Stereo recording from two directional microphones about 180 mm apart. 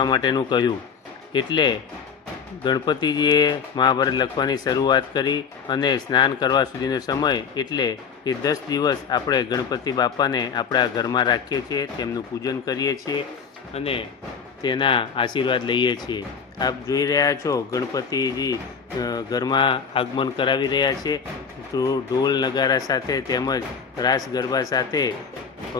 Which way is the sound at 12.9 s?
20° left (ahead or behind).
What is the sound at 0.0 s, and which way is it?
Speech, 25° left (ahead or behind).